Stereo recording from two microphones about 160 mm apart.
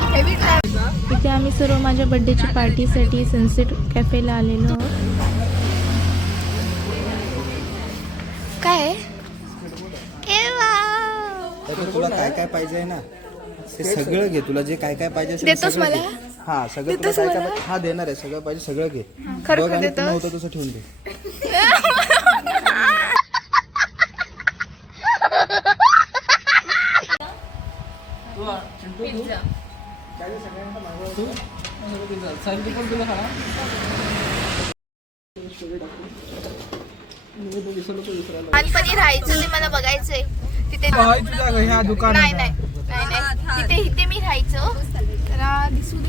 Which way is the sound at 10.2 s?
5° right (ahead or behind).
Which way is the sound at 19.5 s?
10° left (ahead or behind).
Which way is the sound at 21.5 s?
15° right (ahead or behind).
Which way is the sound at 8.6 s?
10° right (ahead or behind).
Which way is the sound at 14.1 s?
40° right (ahead or behind).